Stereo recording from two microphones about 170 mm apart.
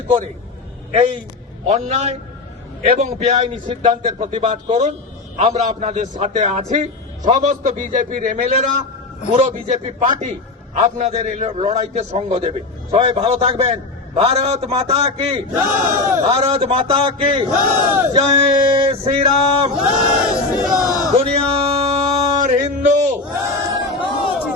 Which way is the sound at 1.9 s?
40° right (ahead or behind).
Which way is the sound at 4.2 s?
30° right (ahead or behind).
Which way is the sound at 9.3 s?
40° right (ahead or behind).